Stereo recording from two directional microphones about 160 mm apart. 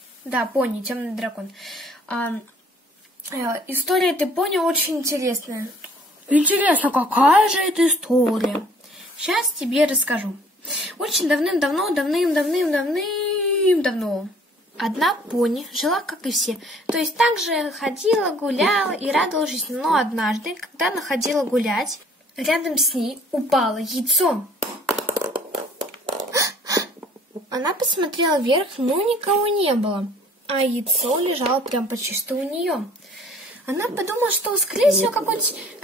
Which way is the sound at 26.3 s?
20° right (ahead or behind).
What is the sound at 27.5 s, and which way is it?
A woman's voice, 25° right (ahead or behind).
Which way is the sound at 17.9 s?
5° right (ahead or behind).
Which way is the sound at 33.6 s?
15° right (ahead or behind).